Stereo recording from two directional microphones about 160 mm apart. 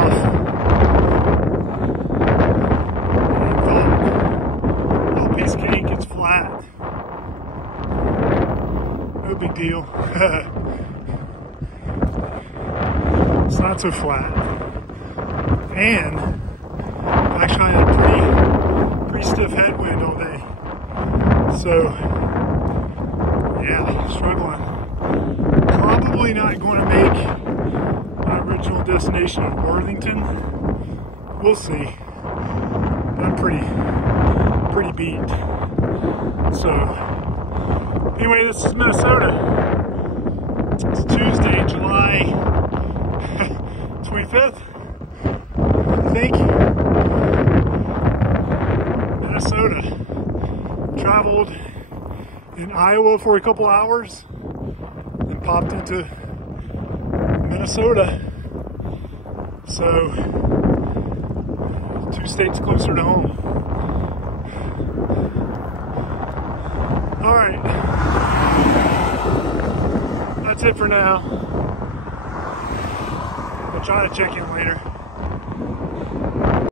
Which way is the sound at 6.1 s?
55° right (ahead or behind).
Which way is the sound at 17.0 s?
50° right (ahead or behind).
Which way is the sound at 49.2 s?
45° right (ahead or behind).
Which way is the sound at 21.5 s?
55° right (ahead or behind).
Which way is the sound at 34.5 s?
45° right (ahead or behind).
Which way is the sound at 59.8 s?
55° right (ahead or behind).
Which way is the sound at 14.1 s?
55° right (ahead or behind).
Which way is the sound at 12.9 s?
40° right (ahead or behind).